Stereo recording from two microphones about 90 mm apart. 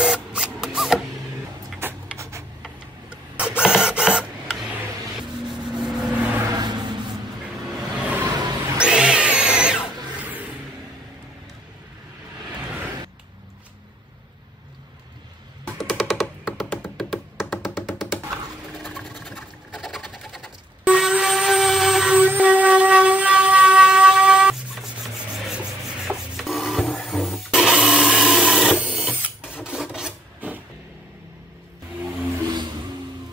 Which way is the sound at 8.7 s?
10° right (ahead or behind).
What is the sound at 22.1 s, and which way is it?
Vehicle, 15° right (ahead or behind).